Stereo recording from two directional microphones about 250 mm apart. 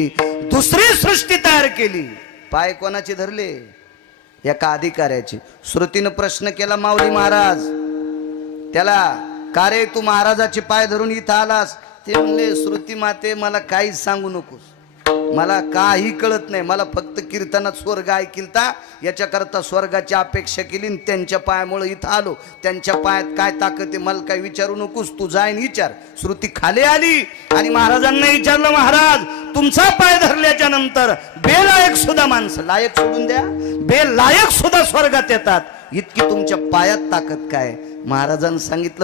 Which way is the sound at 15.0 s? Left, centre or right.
Centre.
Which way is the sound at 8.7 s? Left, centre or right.
Centre.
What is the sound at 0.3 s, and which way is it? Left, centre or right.
A man's voice, centre.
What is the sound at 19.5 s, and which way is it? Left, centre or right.
A man's voice, centre.